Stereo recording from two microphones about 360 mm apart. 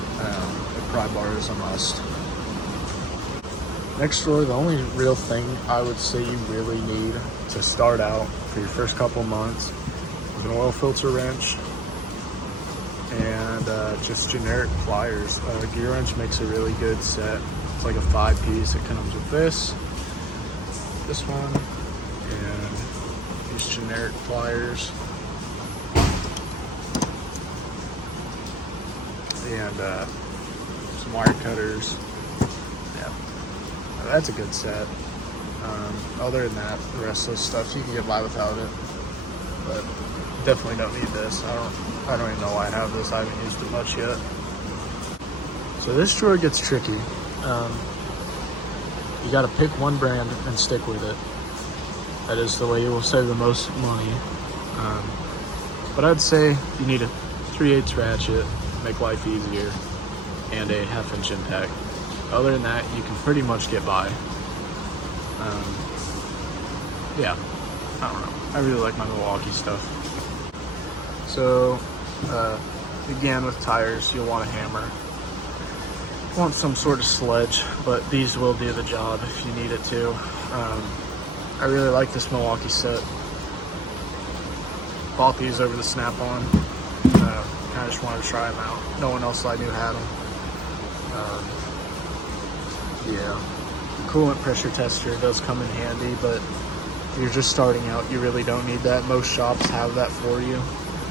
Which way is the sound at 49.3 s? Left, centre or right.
Centre.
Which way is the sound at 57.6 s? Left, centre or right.
Right.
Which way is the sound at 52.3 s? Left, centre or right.
Centre.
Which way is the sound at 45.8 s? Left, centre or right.
Centre.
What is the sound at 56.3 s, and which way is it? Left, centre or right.
Speech, centre.